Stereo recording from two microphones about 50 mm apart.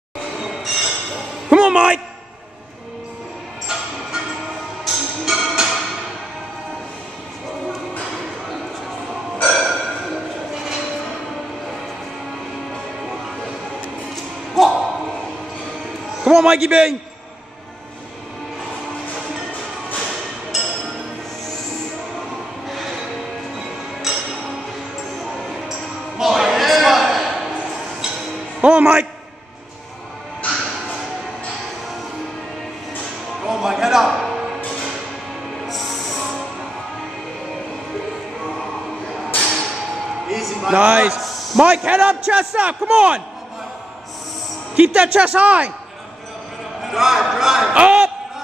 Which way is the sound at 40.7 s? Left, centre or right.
Right.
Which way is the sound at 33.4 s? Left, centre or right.
Centre.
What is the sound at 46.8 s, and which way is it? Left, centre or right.
A man's voice, centre.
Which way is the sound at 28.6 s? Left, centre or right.
Centre.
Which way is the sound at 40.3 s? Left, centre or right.
Centre.